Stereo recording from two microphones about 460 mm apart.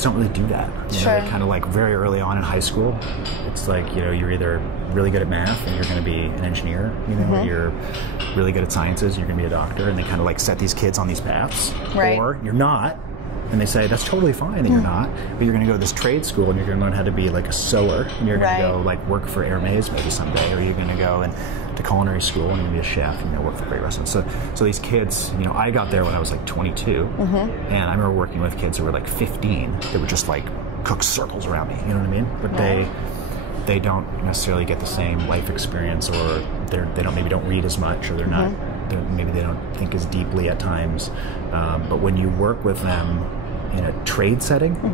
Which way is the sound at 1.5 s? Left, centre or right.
Right.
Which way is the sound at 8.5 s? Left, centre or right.
Right.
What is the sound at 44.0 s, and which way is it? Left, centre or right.
A man's voice, right.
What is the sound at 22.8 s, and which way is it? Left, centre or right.
Speech, right.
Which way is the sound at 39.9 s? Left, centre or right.
Right.